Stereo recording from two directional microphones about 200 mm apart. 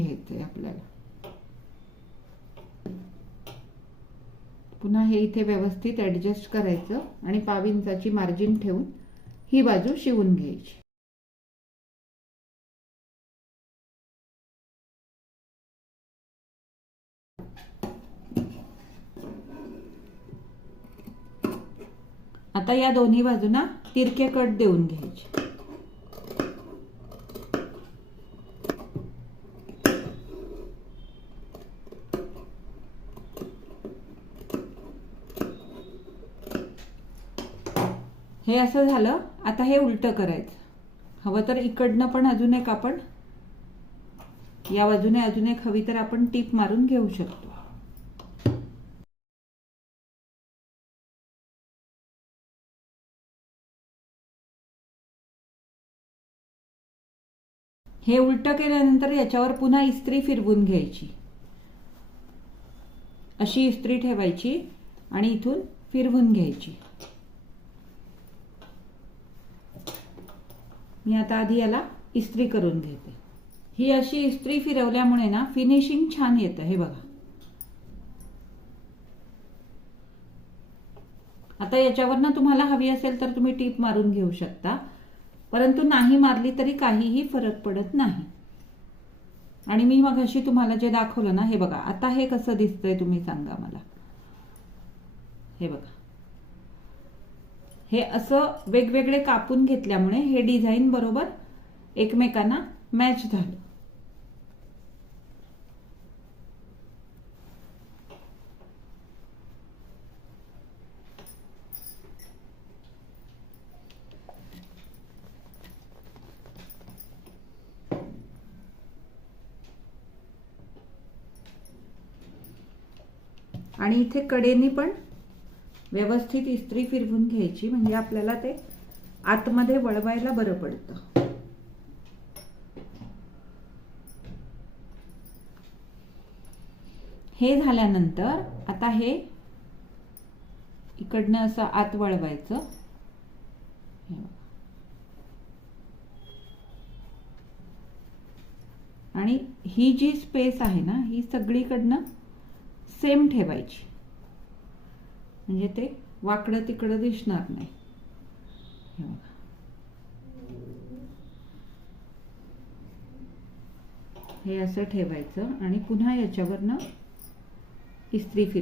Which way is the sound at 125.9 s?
20° left (ahead or behind).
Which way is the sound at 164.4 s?
35° left (ahead or behind).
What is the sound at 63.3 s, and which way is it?
Speech, 25° left (ahead or behind).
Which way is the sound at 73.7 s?
30° left (ahead or behind).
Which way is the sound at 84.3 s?
35° left (ahead or behind).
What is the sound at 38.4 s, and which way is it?
A woman's voice, 25° left (ahead or behind).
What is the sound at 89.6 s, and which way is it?
A woman's voice, 30° left (ahead or behind).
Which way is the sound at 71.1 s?
35° left (ahead or behind).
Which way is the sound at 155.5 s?
30° left (ahead or behind).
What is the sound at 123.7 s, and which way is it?
A woman's voice, 15° left (ahead or behind).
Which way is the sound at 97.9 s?
35° left (ahead or behind).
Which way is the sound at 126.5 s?
25° left (ahead or behind).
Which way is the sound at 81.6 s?
30° left (ahead or behind).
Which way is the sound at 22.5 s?
25° left (ahead or behind).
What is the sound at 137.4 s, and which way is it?
A woman's voice, 25° left (ahead or behind).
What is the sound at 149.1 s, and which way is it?
A woman's voice, 30° left (ahead or behind).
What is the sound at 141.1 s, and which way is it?
A woman's voice, 25° left (ahead or behind).